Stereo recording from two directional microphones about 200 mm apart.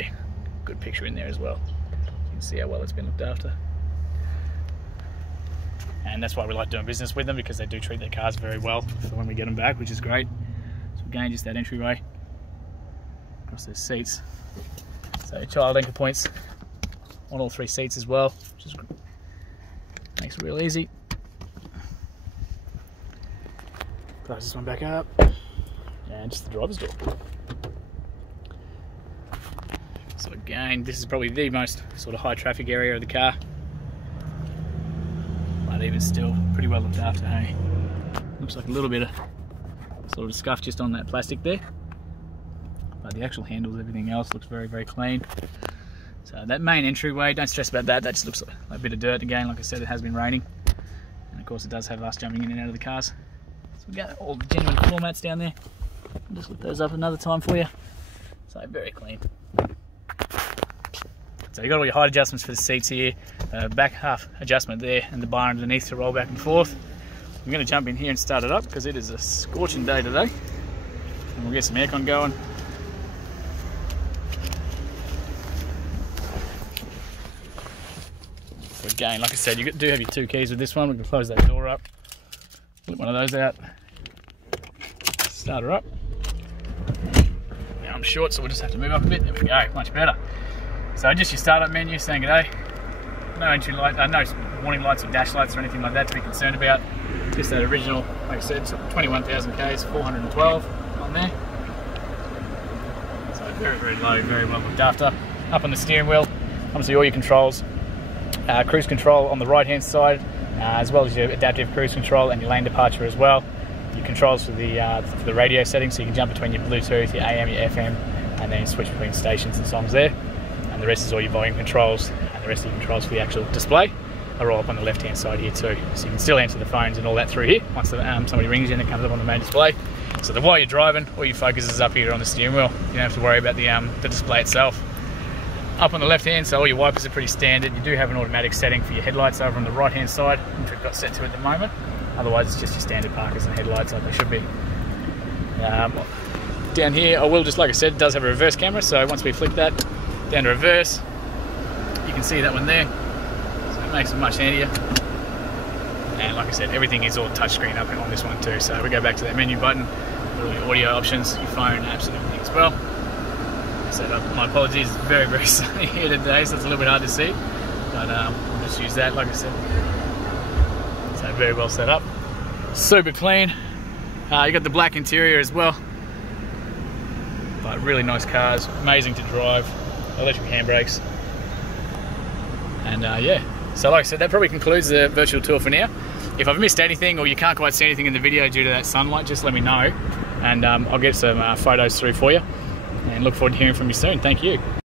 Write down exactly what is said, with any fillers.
Good picture in there as well. You can see how well it's been looked after. And that's why we like doing business with them, because they do treat their cars very well for when we get them back, which is great. So again, just that entryway across those seats. So child anchor points on all three seats as well, which is, makes it real easy. Close this one back up, and just the driver's door. So again, this is probably the most sort of high traffic area of the car. But even still, pretty well looked after, hey? Looks like a little bit of sort of scuff just on that plastic there. But the actual handles, everything else looks very, very clean. So that main entryway, don't stress about that, that just looks like a bit of dirt. Again, like I said, it has been raining. And of course it does have us jumping in and out of the cars. So we've got all the genuine floor mats down there. I'll just lift those up another time for you. So very clean. So you've got all your height adjustments for the seats here, uh, back half adjustment there, and the bar underneath to roll back and forth. I'm going to jump in here and start it up because it is a scorching day today. And we'll get some aircon going. So again, like I said, you do have your two keys with this one. We can close that door up, flip one of those out, start her up. Now I'm short, so we'll just have to move up a bit. There we go, much better. So just your startup menu saying g'day. No entry light, uh, no warning lights or dash lights or anything like that to be concerned about. Just that original, like I said, twenty-one thousand Ks, four hundred twelve on there. So very, very low, very well looked after. Up on the steering wheel, obviously all your controls. Uh, cruise control on the right hand side, uh, as well as your adaptive cruise control and your lane departure as well. Your controls for the, uh, for the radio settings, so you can jump between your Bluetooth, your A M, your F M, and then switch between stations and songs there. And the rest is all your volume controls, and the rest of your controls for the actual display are all up on the left hand side here too. So you can still answer the phones and all that through here. Once the, um, somebody rings in, it comes up on the main display. So that while you're driving, all your focus is up here on the steering wheel. You don't have to worry about the, um, the display itself. Up on the left hand, so all your wipers are pretty standard. You do have an automatic setting for your headlights over on the right hand side, which we've got set to at the moment. Otherwise it's just your standard parkers and headlights like they should be. Um, down here, I will just, like I said, it does have a reverse camera, so once we flick that down to reverse, you can see that one there, so it makes it much handier. And like I said, everything is all touchscreen up on this one too, so we go back to that menu button, all your audio options, your phone, apps and everything as well. So my apologies, it's very, very sunny here today, so it's a little bit hard to see, but um, we'll just use that, like I said. So very well set up, super clean. Uh, you got the black interior as well, but really nice cars, amazing to drive, electric handbrakes, and uh, yeah. So like I said, that probably concludes the virtual tour for now. If I've missed anything or you can't quite see anything in the video due to that sunlight, just let me know, and um, I'll get some uh, photos through for you. And look forward to hearing from you soon. Thank you.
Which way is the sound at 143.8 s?
15° right (ahead or behind).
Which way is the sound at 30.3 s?
Centre (ahead or behind).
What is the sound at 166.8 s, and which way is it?
Speech, 5° right (ahead or behind).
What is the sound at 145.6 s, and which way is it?
Speech, 15° right (ahead or behind).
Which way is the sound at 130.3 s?
15° left (ahead or behind).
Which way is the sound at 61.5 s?
15° left (ahead or behind).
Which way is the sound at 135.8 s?
10° left (ahead or behind).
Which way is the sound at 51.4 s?
10° left (ahead or behind).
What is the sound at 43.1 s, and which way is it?
Vehicle, centre (ahead or behind).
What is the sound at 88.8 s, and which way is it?
Speech, 5° left (ahead or behind).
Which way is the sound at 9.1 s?
15° left (ahead or behind).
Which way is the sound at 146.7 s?
20° left (ahead or behind).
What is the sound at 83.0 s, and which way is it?
Speech, 30° right (ahead or behind).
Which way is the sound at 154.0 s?
5° right (ahead or behind).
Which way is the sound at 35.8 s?
10° right (ahead or behind).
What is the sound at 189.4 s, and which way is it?
Speech, 30° right (ahead or behind).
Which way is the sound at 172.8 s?
50° left (ahead or behind).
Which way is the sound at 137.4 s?
10° right (ahead or behind).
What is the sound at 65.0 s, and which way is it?
Speech, 5° left (ahead or behind).